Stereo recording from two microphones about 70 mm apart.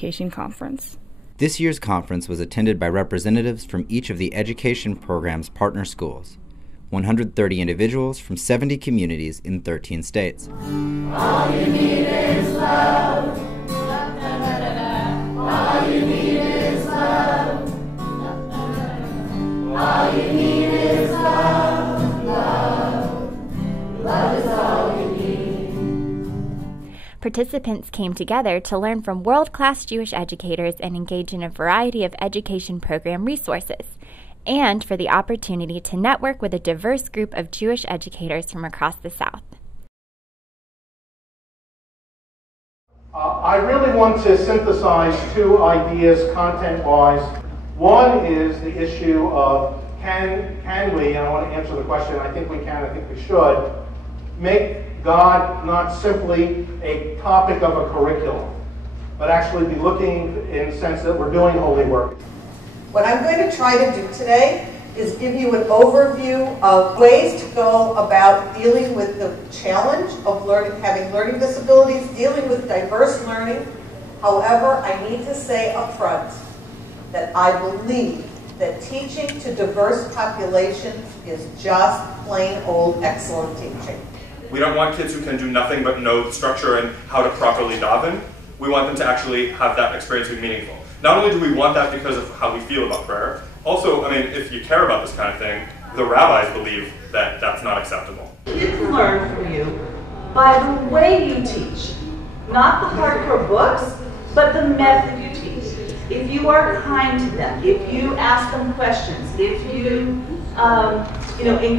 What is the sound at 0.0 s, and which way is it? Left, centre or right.
Speech, centre.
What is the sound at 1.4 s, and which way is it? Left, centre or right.
Speech, centre.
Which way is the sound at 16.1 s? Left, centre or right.
Left.